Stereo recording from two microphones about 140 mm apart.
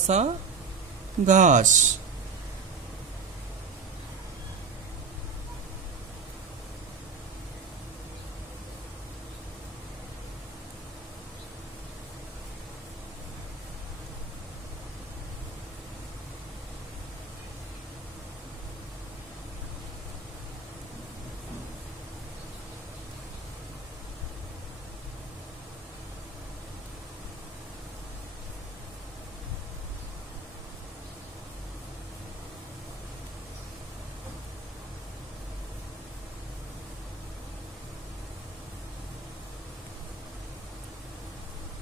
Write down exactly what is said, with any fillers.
सा घास,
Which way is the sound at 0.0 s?
55° right (ahead or behind).